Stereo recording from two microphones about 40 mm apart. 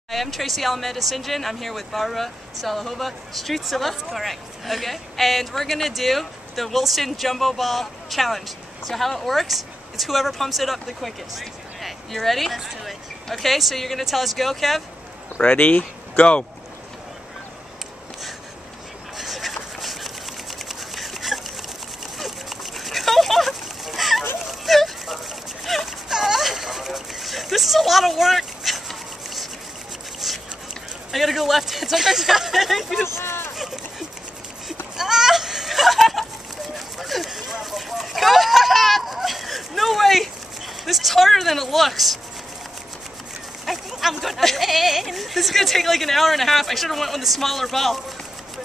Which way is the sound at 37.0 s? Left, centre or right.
Centre.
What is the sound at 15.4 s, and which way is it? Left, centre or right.
Speech, left.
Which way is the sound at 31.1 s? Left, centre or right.
Centre.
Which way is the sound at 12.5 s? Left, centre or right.
Centre.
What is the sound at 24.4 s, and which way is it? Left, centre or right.
Dog, centre.